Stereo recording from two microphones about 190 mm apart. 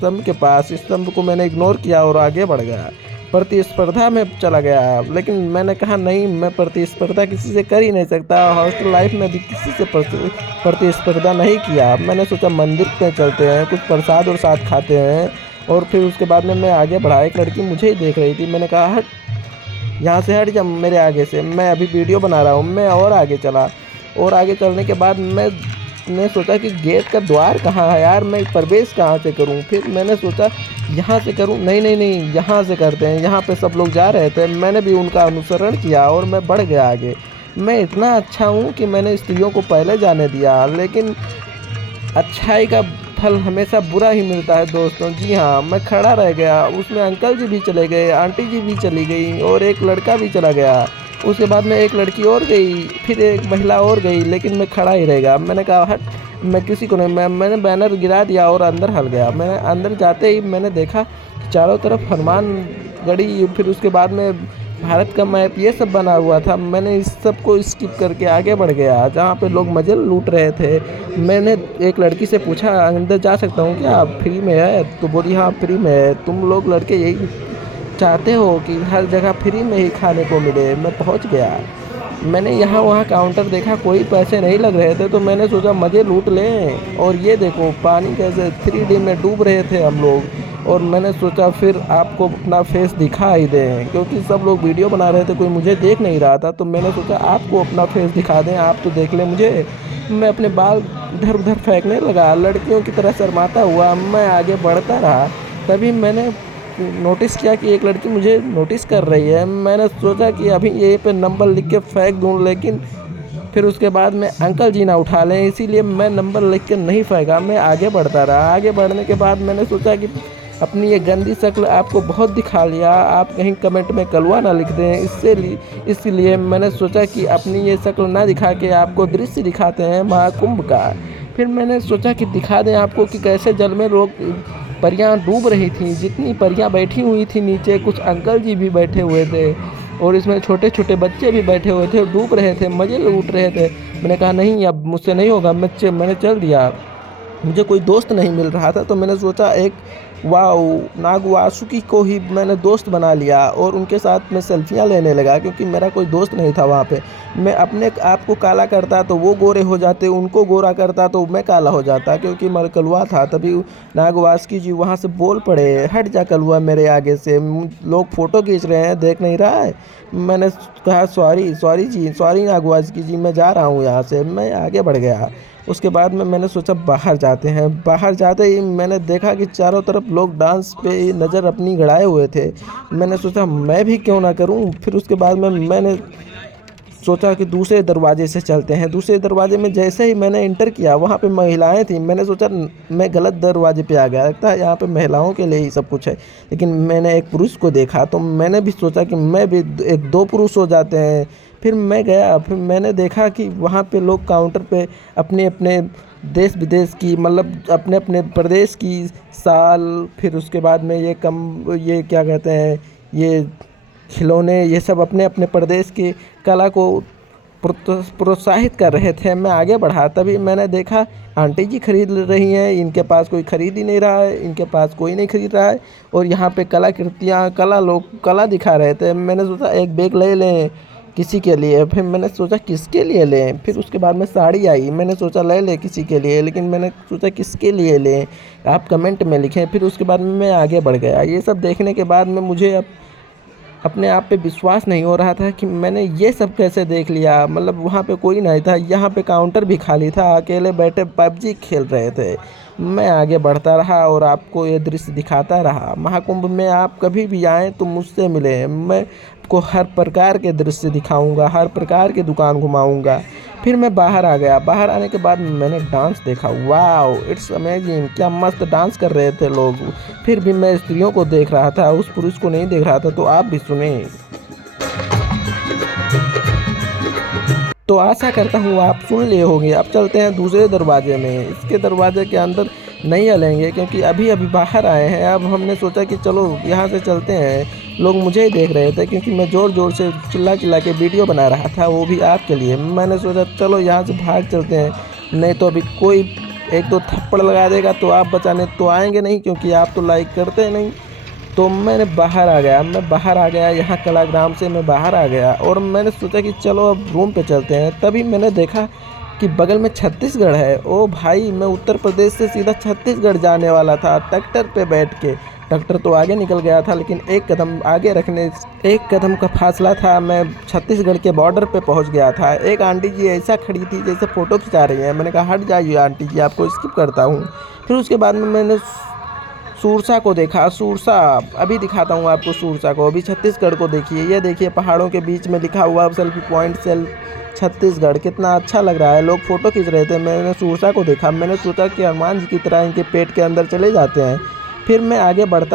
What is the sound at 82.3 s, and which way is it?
Speech, 30° right (ahead or behind).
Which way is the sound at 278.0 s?
35° right (ahead or behind).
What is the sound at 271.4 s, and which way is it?
A man's voice, 35° right (ahead or behind).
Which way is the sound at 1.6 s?
35° right (ahead or behind).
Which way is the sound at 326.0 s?
30° right (ahead or behind).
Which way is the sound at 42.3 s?
30° right (ahead or behind).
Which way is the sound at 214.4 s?
35° right (ahead or behind).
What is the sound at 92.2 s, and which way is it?
Speech, 35° right (ahead or behind).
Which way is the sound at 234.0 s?
30° right (ahead or behind).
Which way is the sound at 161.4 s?
35° right (ahead or behind).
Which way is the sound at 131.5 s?
25° right (ahead or behind).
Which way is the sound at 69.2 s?
30° right (ahead or behind).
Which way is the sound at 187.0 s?
40° right (ahead or behind).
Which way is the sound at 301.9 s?
30° right (ahead or behind).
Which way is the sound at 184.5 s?
35° right (ahead or behind).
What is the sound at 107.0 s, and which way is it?
Speech, 35° right (ahead or behind).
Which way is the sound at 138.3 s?
25° right (ahead or behind).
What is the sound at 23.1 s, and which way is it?
Speech, 35° right (ahead or behind).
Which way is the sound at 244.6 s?
45° right (ahead or behind).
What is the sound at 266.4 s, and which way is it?
A man's voice, 35° right (ahead or behind).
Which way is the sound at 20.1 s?
35° right (ahead or behind).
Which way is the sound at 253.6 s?
30° right (ahead or behind).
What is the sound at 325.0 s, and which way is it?
Speech, 35° right (ahead or behind).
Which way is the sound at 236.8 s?
35° right (ahead or behind).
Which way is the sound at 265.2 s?
20° right (ahead or behind).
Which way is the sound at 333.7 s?
55° right (ahead or behind).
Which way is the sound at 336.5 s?
55° right (ahead or behind).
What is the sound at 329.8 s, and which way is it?
Speech, 60° right (ahead or behind).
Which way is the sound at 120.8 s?
30° right (ahead or behind).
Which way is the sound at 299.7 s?
35° right (ahead or behind).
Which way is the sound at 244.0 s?
35° right (ahead or behind).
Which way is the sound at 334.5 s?
30° right (ahead or behind).